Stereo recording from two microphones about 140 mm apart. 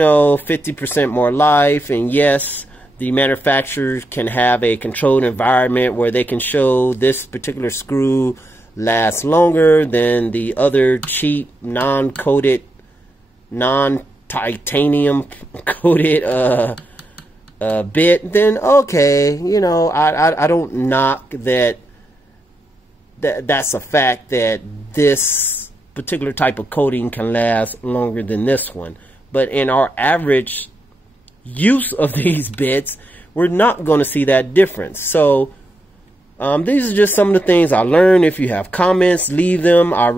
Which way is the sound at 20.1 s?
20° left (ahead or behind).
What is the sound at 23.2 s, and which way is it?
Speech, 15° left (ahead or behind).